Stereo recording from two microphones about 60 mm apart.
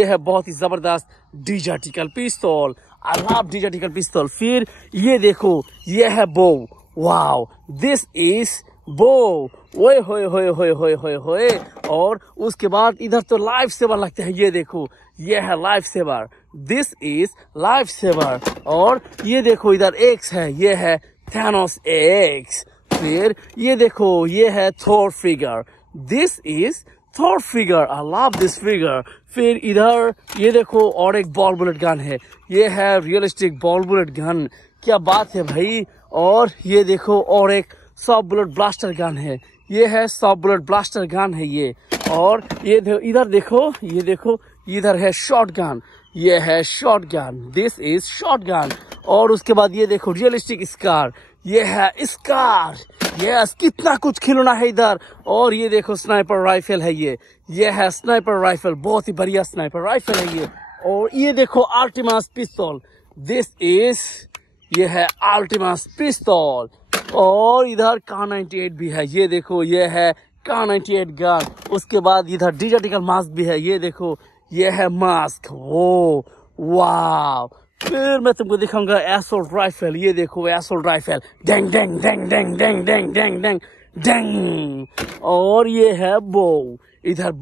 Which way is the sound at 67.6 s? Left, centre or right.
Left.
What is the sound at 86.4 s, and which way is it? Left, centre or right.
Speech, left.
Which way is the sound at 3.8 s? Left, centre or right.
Left.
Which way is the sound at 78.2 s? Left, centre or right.
Left.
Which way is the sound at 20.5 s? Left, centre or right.
Left.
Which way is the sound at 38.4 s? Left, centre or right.
Left.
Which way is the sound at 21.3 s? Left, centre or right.
Left.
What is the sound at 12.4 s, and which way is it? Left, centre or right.
Speech, left.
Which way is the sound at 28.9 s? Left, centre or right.
Centre.